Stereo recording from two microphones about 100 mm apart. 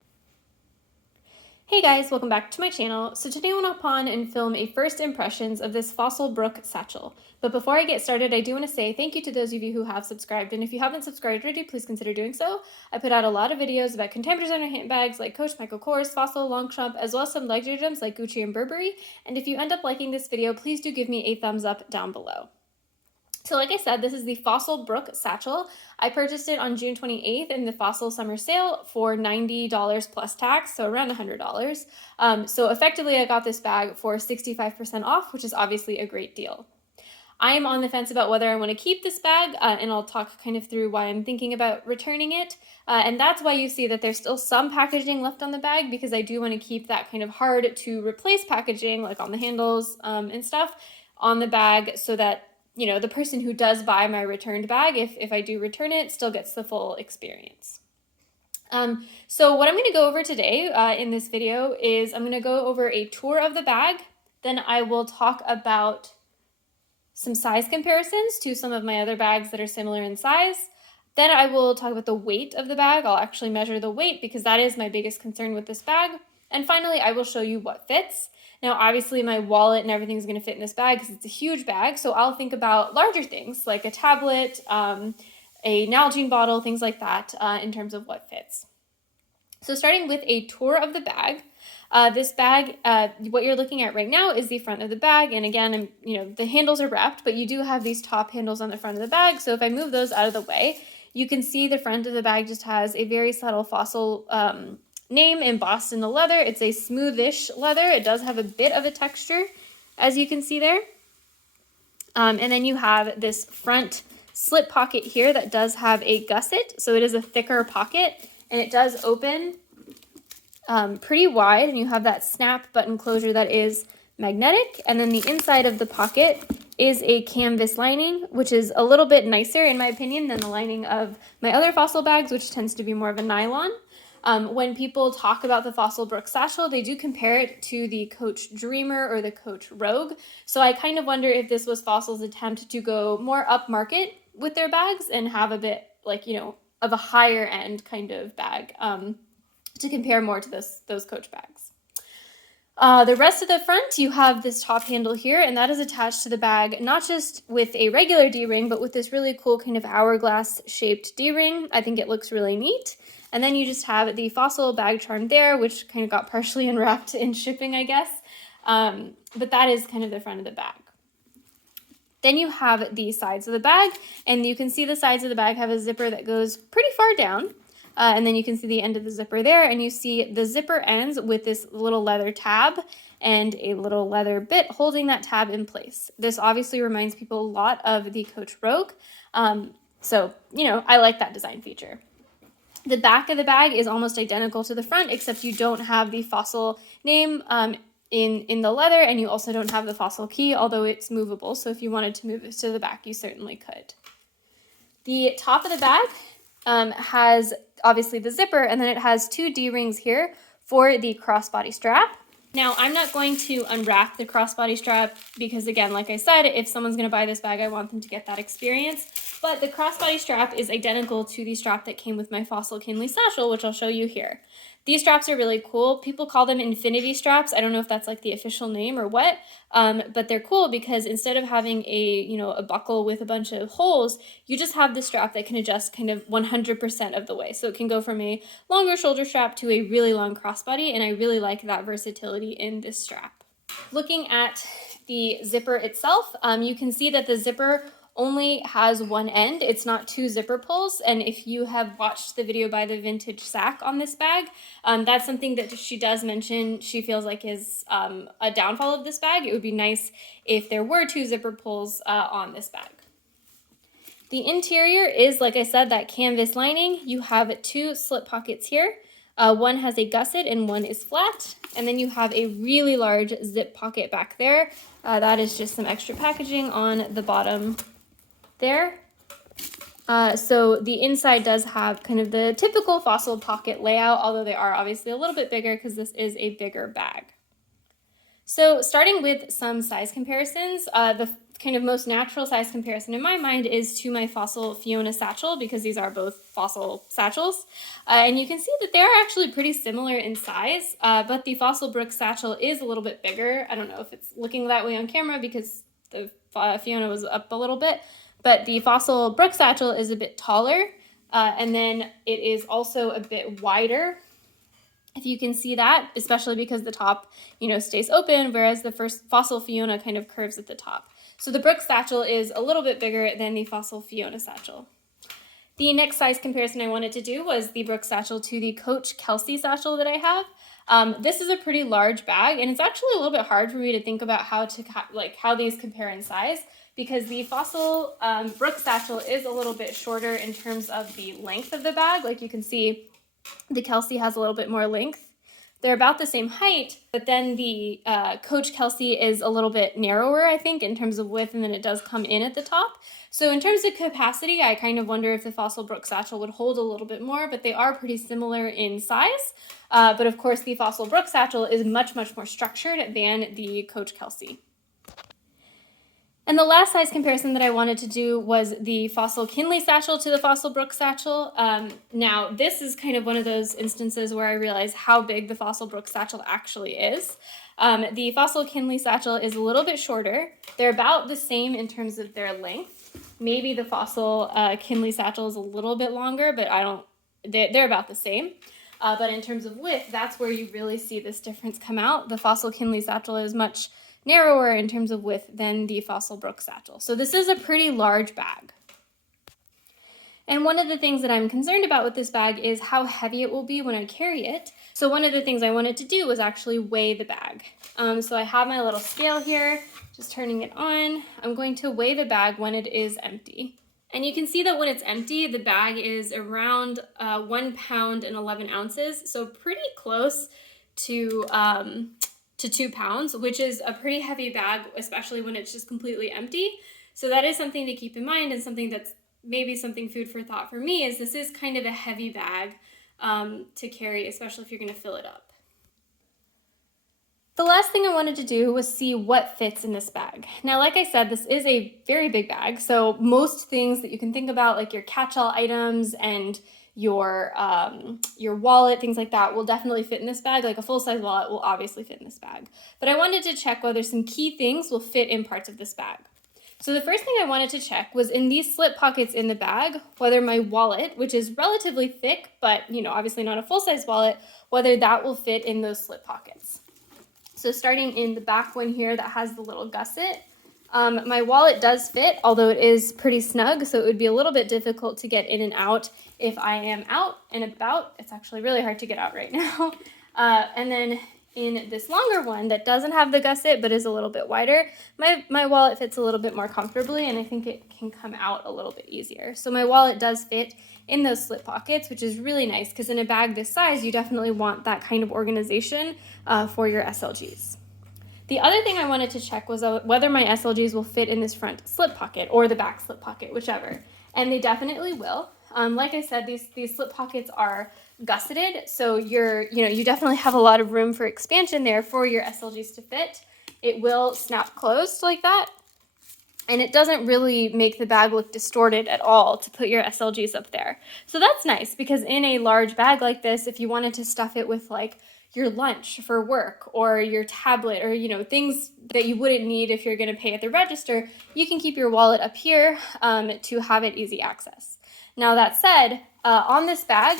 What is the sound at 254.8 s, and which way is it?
A woman's voice, 65° left (ahead or behind).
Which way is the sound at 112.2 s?
25° left (ahead or behind).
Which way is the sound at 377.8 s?
65° left (ahead or behind).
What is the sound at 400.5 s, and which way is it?
A woman's voice, 40° left (ahead or behind).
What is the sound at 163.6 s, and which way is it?
A woman's voice, 25° left (ahead or behind).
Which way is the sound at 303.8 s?
45° left (ahead or behind).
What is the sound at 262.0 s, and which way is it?
Speech, 65° left (ahead or behind).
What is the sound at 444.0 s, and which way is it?
A woman's voice, 45° left (ahead or behind).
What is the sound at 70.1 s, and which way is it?
A woman's voice, 45° left (ahead or behind).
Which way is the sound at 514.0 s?
30° left (ahead or behind).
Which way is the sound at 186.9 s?
35° left (ahead or behind).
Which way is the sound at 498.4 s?
55° left (ahead or behind).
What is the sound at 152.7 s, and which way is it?
A woman's voice, 35° left (ahead or behind).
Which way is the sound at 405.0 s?
40° left (ahead or behind).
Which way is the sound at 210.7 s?
30° left (ahead or behind).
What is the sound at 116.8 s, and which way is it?
Speech, 20° left (ahead or behind).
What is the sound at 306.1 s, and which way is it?
A woman's voice, 65° left (ahead or behind).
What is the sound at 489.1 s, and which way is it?
A woman's voice, 45° left (ahead or behind).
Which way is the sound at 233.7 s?
55° left (ahead or behind).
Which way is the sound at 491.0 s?
35° left (ahead or behind).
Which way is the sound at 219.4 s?
55° left (ahead or behind).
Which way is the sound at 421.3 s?
50° left (ahead or behind).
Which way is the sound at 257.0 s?
55° left (ahead or behind).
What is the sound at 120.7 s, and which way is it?
A woman's voice, 35° left (ahead or behind).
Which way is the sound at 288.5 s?
50° left (ahead or behind).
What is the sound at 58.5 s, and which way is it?
A woman's voice, 45° left (ahead or behind).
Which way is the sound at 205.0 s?
35° left (ahead or behind).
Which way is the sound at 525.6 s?
40° left (ahead or behind).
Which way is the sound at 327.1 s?
85° left.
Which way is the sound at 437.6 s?
35° left (ahead or behind).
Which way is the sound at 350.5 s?
45° left (ahead or behind).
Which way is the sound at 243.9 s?
40° left (ahead or behind).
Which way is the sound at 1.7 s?
45° left (ahead or behind).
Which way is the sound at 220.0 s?
70° left (ahead or behind).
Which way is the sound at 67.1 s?
45° left (ahead or behind).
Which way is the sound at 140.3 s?
40° left (ahead or behind).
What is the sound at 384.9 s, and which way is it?
A woman's voice, 65° left (ahead or behind).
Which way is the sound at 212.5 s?
60° left (ahead or behind).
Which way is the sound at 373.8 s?
60° left (ahead or behind).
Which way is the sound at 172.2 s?
35° left (ahead or behind).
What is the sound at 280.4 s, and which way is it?
A woman's voice, 40° left (ahead or behind).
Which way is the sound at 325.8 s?
40° left (ahead or behind).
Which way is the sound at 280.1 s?
40° left (ahead or behind).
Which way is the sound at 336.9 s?
25° left (ahead or behind).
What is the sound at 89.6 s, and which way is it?
A woman's voice, 40° left (ahead or behind).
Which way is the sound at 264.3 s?
40° left (ahead or behind).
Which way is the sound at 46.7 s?
50° left (ahead or behind).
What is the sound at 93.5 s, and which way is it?
A woman's voice, 45° left (ahead or behind).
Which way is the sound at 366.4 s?
45° left (ahead or behind).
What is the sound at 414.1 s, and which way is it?
A woman's voice, 65° left (ahead or behind).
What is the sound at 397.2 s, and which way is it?
A woman's voice, 40° left (ahead or behind).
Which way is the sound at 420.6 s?
60° left (ahead or behind).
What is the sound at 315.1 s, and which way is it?
A woman's voice, 45° left (ahead or behind).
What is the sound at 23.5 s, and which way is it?
A woman's voice, 50° left (ahead or behind).